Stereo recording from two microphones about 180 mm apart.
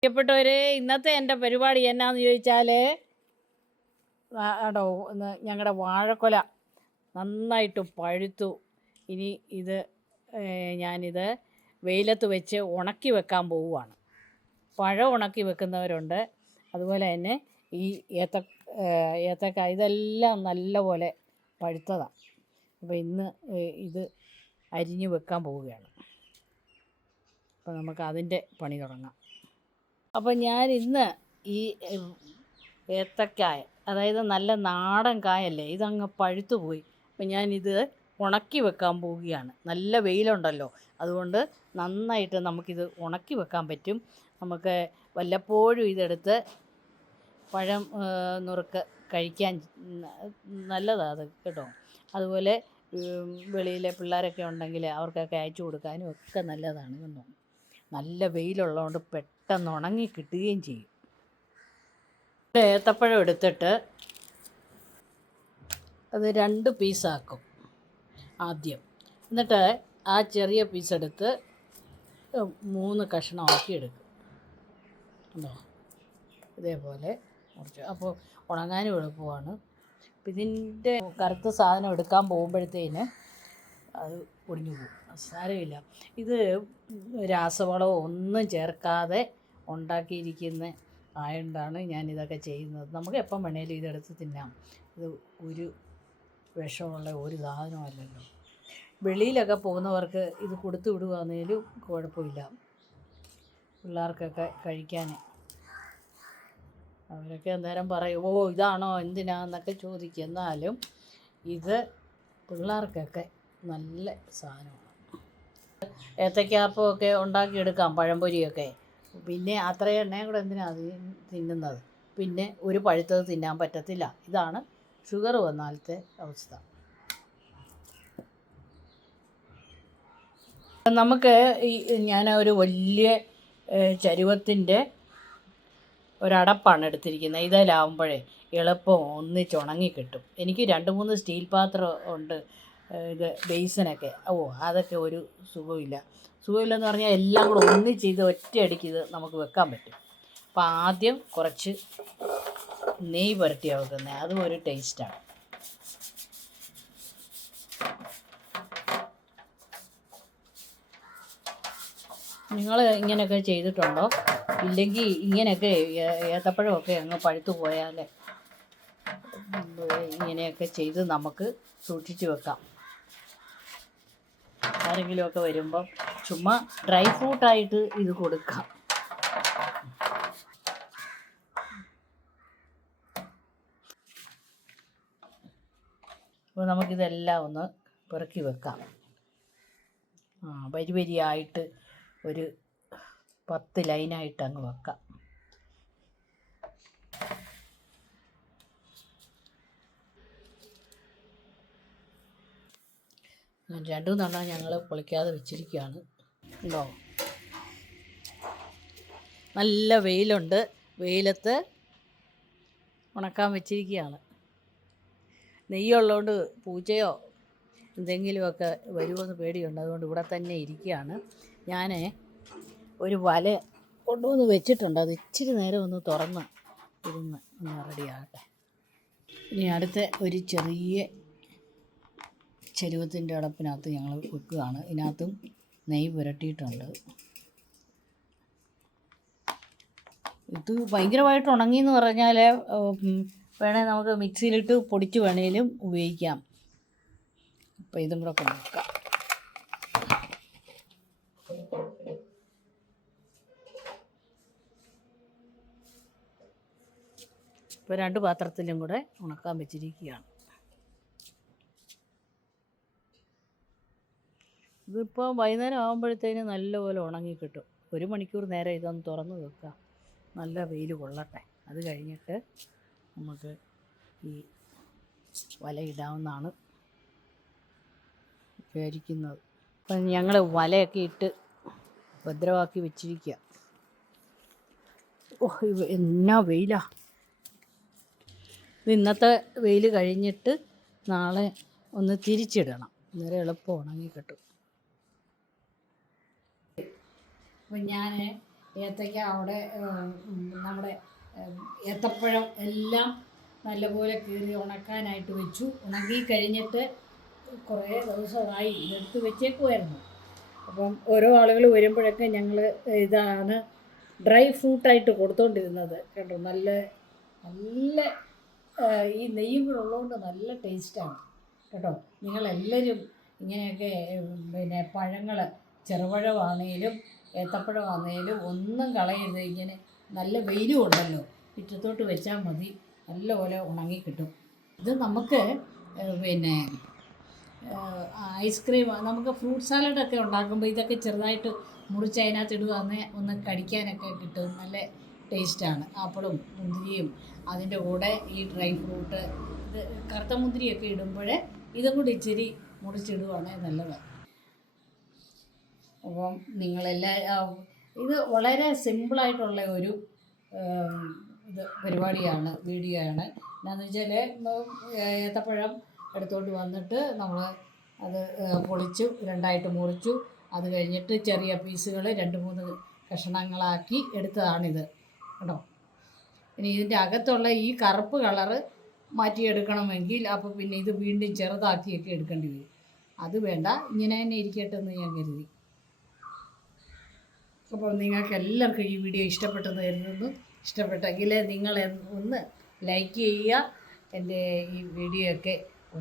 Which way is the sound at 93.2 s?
5° left (ahead or behind).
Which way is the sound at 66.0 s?
5° left (ahead or behind).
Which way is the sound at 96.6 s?
Centre (ahead or behind).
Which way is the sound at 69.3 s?
5° left (ahead or behind).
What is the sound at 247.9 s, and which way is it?
Speech, centre (ahead or behind).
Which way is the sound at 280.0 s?
5° left (ahead or behind).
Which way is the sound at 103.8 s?
5° left (ahead or behind).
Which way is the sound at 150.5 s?
5° right (ahead or behind).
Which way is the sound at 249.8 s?
5° left (ahead or behind).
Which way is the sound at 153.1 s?
5° left (ahead or behind).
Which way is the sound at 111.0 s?
Centre (ahead or behind).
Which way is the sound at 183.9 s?
5° left (ahead or behind).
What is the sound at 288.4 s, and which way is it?
A woman's voice, 5° left (ahead or behind).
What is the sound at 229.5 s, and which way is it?
Speech, 5° right (ahead or behind).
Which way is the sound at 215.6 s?
10° right (ahead or behind).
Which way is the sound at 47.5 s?
Centre (ahead or behind).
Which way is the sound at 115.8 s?
5° left (ahead or behind).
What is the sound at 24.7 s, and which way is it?
Speech, 10° left (ahead or behind).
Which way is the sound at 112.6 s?
5° left (ahead or behind).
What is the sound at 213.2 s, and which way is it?
Speech, 5° right (ahead or behind).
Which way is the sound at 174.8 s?
5° left (ahead or behind).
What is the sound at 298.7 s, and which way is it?
Speech, 25° left (ahead or behind).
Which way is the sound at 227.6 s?
Centre (ahead or behind).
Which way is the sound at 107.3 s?
5° left (ahead or behind).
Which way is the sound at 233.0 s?
Centre (ahead or behind).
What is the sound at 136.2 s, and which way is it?
Speech, 10° left (ahead or behind).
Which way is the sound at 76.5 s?
5° left (ahead or behind).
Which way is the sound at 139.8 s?
5° left (ahead or behind).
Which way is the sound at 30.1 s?
10° left (ahead or behind).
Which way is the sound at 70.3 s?
5° left (ahead or behind).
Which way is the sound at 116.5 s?
5° left (ahead or behind).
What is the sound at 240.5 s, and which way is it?
Speech, 5° right (ahead or behind).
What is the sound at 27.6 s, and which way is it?
Speech, 5° left (ahead or behind).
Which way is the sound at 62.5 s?
10° left (ahead or behind).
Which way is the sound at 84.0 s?
5° left (ahead or behind).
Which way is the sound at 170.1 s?
5° left (ahead or behind).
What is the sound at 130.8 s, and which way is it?
Speech, 5° left (ahead or behind).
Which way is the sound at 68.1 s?
5° left (ahead or behind).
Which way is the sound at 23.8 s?
25° left (ahead or behind).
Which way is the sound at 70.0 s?
5° left (ahead or behind).